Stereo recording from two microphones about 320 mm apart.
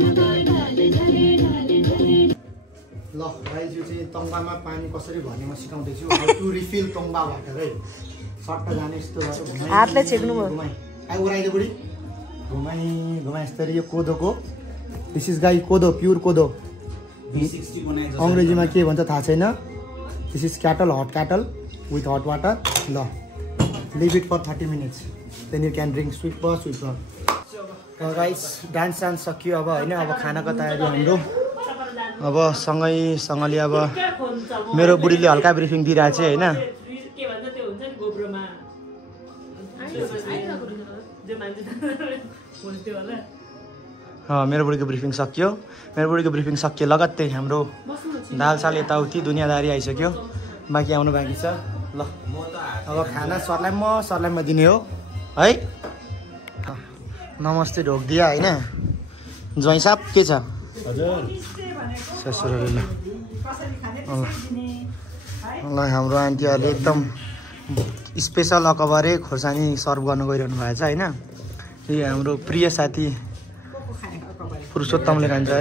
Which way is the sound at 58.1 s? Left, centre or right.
Centre.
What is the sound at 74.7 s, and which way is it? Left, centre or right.
Speech, centre.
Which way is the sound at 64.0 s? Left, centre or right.
Centre.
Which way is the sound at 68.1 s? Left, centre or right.
Centre.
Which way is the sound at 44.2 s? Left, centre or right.
Centre.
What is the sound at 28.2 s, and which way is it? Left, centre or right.
A man's voice, centre.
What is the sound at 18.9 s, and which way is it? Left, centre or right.
Speech, centre.